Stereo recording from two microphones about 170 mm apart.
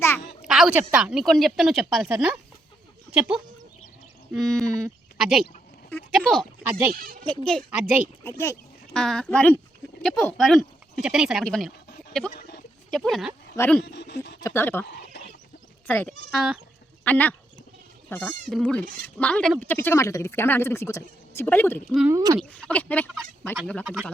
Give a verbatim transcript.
ఆవు చెప్తా, నీకు కొన్ని చెప్తా, నువ్వు చెప్పాలి సరేనా? చెప్పు. అజయ్ చెప్పు. అజయ్ అజయ్ వరుణ్ చెప్పు. వరుణ్ నువ్వు చెప్తానే సరే, ఒకటి ఇవ్వను నేను. చెప్పు చెప్పు నాన్న. వరుణ్ చెప్తావా? చెప్పా సరే అయితే. అన్న చదువుతావా? దీన్ని మూడు మామూలు టైం పిచ్చ పిచ్చగా మాట్లాడుతుంది. కెమెరా ఆన్ చేసి సిగ్గు వచ్చాయి, సిగ్గుపల్లి కూతురు అని. Okay bye bye.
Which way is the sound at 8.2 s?
15° left (ahead or behind).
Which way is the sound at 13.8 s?
80° left.